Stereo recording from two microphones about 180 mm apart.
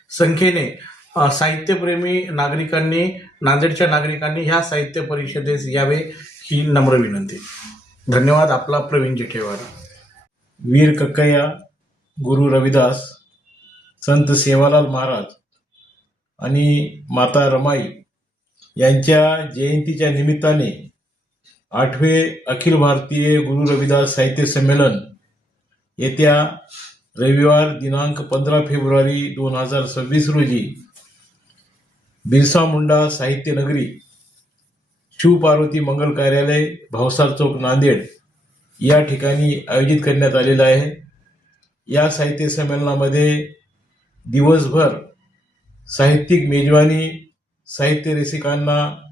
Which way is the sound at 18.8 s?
10° left (ahead or behind).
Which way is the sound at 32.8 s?
10° left (ahead or behind).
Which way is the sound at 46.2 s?
5° left (ahead or behind).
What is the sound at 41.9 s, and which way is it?
A man's voice, 10° left (ahead or behind).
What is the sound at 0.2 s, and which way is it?
Speech, 25° left (ahead or behind).